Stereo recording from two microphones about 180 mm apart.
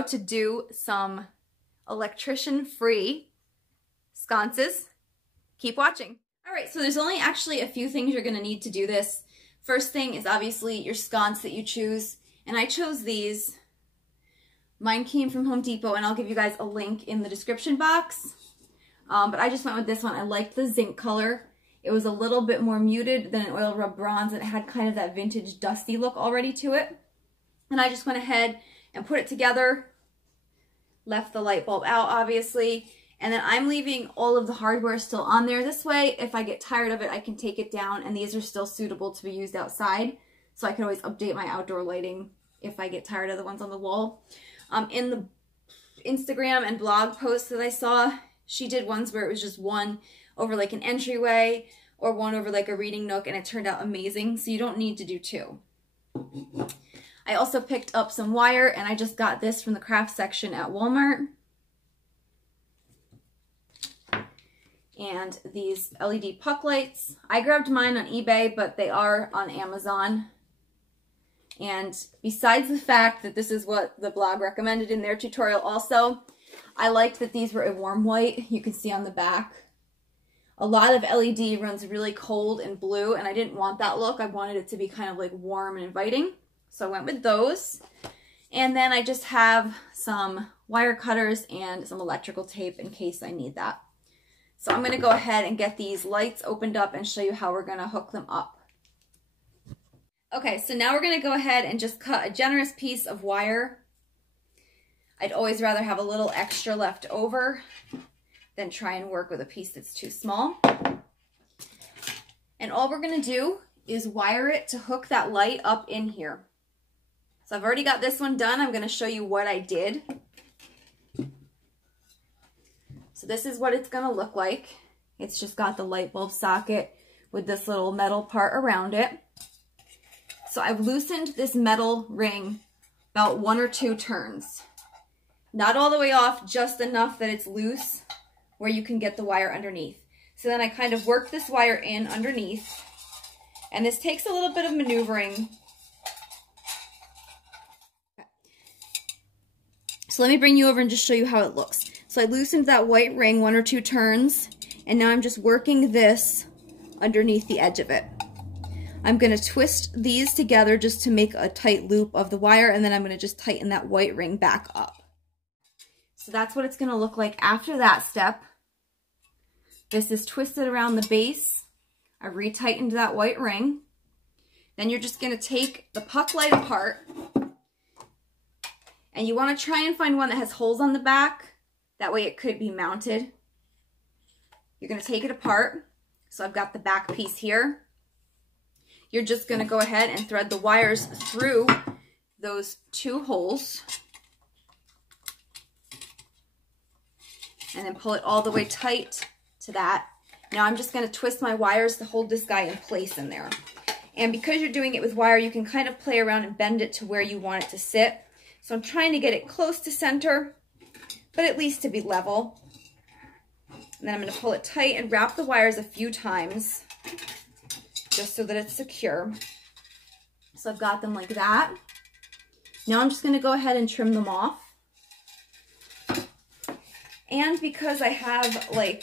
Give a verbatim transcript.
to do some electrician-free sconces. Keep watching. All right, so there's only actually a few things you're gonna need to do this. First thing is obviously your sconce that you choose, and I chose these. Mine came from Home Depot, and I'll give you guys a link in the description box. Um, but I just went with this one. I liked the zinc color. It was a little bit more muted than an oil rub bronze. It had kind of that vintage dusty look already to it. And I just went ahead and put it together, left the light bulb out obviously, and then I'm leaving all of the hardware still on there. This way, if I get tired of it, I can take it down, and these are still suitable to be used outside. So I can always update my outdoor lighting if I get tired of the ones on the wall. Um, in the Instagram and blog posts that I saw, she did ones where it was just one over like an entryway or one over like a reading nook, and it turned out amazing. So you don't need to do two. I also picked up some wire, and I just got this from the craft section at Walmart. And these L E D puck lights. I grabbed mine on eBay, but they are on Amazon. And besides the fact that this is what the blog recommended in their tutorial also, I liked that these were a warm white. You can see on the back. A lot of L E D runs really cold and blue, and I didn't want that look. I wanted it to be kind of like warm and inviting. So I went with those. And then I just have some wire cutters and some electrical tape in case I need that. So I'm going to go ahead and get these lights opened up and show you how we're going to hook them up. Okay, so now we're going to go ahead and just cut a generous piece of wire. I'd always rather have a little extra left over than try and work with a piece that's too small. And all we're going to do is wire it to hook that light up in here. So I've already got this one done. I'm going to show you what I did. So this is what it's going to look like. It's just got the light bulb socket with this little metal part around it. So I've loosened this metal ring about one or two turns. Not all the way off, just enough that it's loose where you can get the wire underneath. So then I kind of work this wire in underneath, and this takes a little bit of maneuvering. Okay. So let me bring you over and just show you how it looks. So I loosened that white ring one or two turns, and now I'm just working this underneath the edge of it. I'm going to twist these together just to make a tight loop of the wire, and then I'm going to just tighten that white ring back up. So that's what it's going to look like after that step. This is twisted around the base. I retightened that white ring. Then you're just going to take the puck light apart, and you want to try and find one that has holes on the back. That way it could be mounted. You're going to take it apart. So I've got the back piece here. You're just going to go ahead and thread the wires through those two holes. And then pull it all the way tight to that. Now I'm just going to twist my wires to hold this guy in place in there. And because you're doing it with wire, you can kind of play around and bend it to where you want it to sit. So I'm trying to get it close to center, but at least to be level. And then I'm going to pull it tight and wrap the wires a few times, just so that it's secure. So I've got them like that. Now I'm just going to go ahead and trim them off. And because I have like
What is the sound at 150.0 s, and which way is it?
A woman's voice, 60° left (ahead or behind).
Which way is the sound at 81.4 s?
10° right (ahead or behind).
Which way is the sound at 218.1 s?
Centre (ahead or behind).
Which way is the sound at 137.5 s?
10° right (ahead or behind).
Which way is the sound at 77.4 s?
10° right (ahead or behind).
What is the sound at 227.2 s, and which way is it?
Speech, 10° right (ahead or behind).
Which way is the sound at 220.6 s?
10° right (ahead or behind).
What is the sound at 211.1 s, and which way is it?
Dishes, 5° right (ahead or behind).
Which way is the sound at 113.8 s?
15° left (ahead or behind).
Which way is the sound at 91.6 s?
Centre (ahead or behind).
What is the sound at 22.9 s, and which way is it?
A woman's voice, 15° right (ahead or behind).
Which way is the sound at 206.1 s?
10° right (ahead or behind).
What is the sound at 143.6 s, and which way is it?
Speech, 5° right (ahead or behind).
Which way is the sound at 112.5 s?
Centre (ahead or behind).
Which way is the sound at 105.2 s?
5° right (ahead or behind).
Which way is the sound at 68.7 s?
5° right (ahead or behind).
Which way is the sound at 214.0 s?
5° right (ahead or behind).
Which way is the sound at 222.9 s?
15° right (ahead or behind).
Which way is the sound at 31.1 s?
5° right (ahead or behind).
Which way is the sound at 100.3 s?
Centre (ahead or behind).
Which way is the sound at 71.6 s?
5° right (ahead or behind).